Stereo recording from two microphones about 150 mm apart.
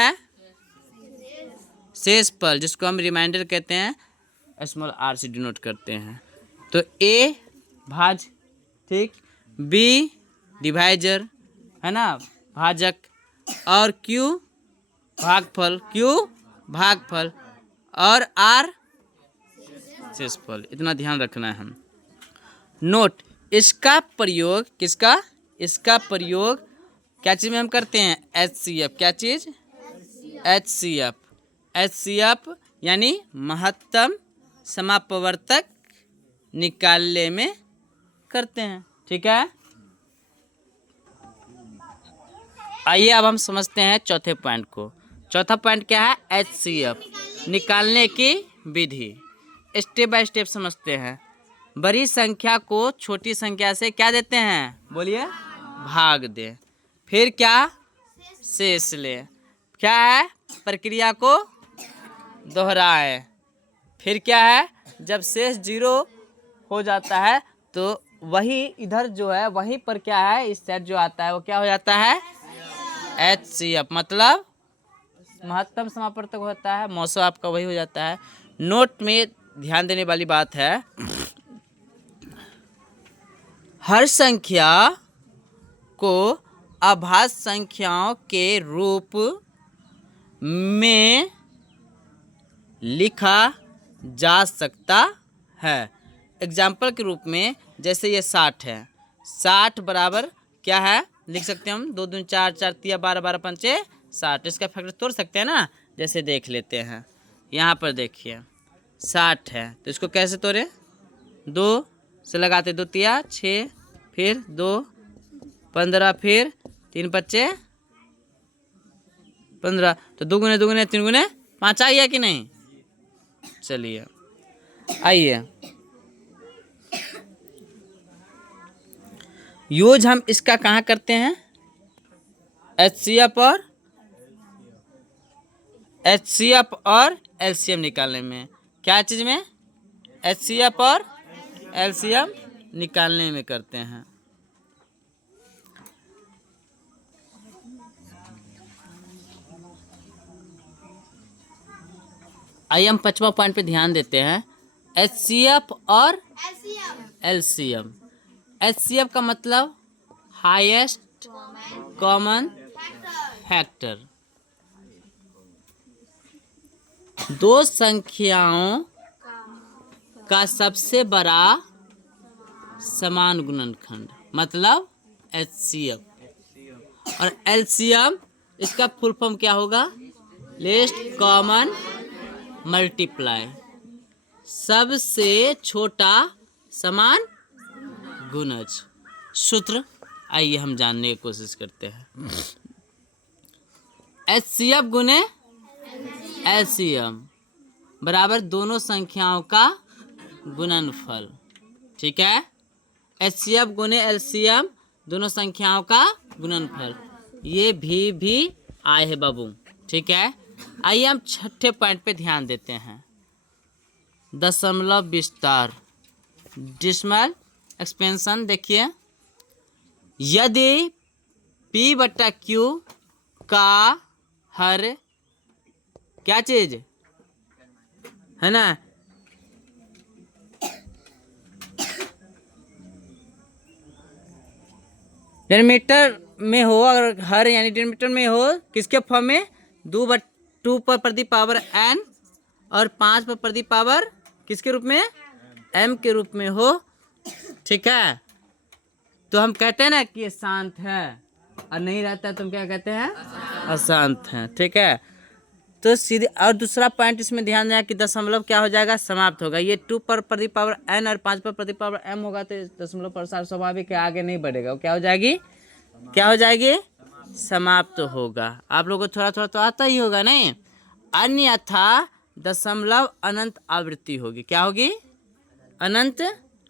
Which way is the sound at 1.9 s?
Centre (ahead or behind).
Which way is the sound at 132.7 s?
5° right (ahead or behind).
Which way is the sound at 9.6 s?
5° left (ahead or behind).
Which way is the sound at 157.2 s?
30° left (ahead or behind).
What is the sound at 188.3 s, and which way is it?
Speech, 35° left (ahead or behind).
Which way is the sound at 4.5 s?
15° left (ahead or behind).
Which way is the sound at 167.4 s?
30° left (ahead or behind).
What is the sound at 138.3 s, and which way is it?
A man's voice, 10° right (ahead or behind).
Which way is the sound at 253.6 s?
25° left (ahead or behind).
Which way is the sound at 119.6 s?
Centre (ahead or behind).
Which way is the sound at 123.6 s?
Centre (ahead or behind).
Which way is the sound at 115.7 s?
5° left (ahead or behind).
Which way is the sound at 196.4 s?
30° left (ahead or behind).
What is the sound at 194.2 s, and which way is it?
Speech, 35° left (ahead or behind).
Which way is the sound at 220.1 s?
25° left (ahead or behind).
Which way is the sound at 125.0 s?
10° right (ahead or behind).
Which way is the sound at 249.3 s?
20° left (ahead or behind).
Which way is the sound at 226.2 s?
20° left (ahead or behind).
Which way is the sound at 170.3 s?
30° left (ahead or behind).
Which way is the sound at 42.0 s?
5° left (ahead or behind).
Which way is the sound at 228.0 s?
25° left (ahead or behind).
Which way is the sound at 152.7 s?
25° left (ahead or behind).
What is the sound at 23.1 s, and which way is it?
Speech, 5° right (ahead or behind).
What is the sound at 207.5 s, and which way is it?
Speech, 25° left (ahead or behind).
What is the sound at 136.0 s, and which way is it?
Speech, 5° right (ahead or behind).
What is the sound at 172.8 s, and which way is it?
Speech, 30° left (ahead or behind).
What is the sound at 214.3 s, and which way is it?
Speech, 30° left (ahead or behind).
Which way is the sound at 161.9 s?
30° left (ahead or behind).